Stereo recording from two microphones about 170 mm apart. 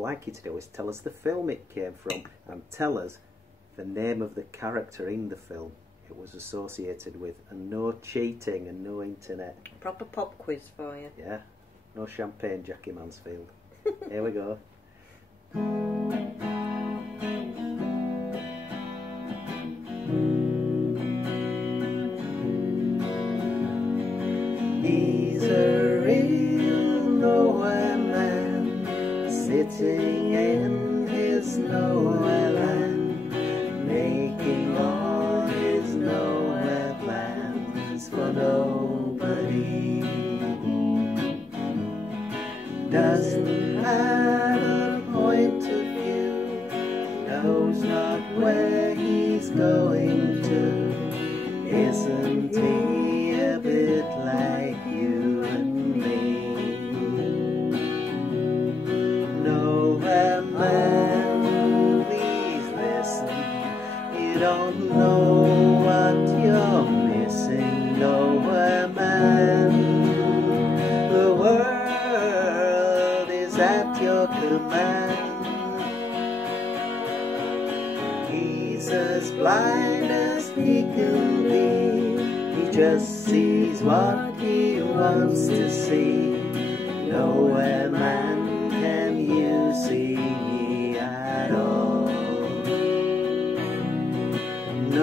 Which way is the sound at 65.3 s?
15° right (ahead or behind).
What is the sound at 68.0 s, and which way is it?
Music, 15° right (ahead or behind).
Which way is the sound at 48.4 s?
15° right (ahead or behind).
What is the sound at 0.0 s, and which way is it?
Speech, 15° right (ahead or behind).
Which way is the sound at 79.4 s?
15° right (ahead or behind).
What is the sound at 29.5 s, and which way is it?
Music, 15° right (ahead or behind).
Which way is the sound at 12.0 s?
15° right (ahead or behind).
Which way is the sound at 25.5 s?
15° right (ahead or behind).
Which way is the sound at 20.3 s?
5° right (ahead or behind).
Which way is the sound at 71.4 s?
15° right (ahead or behind).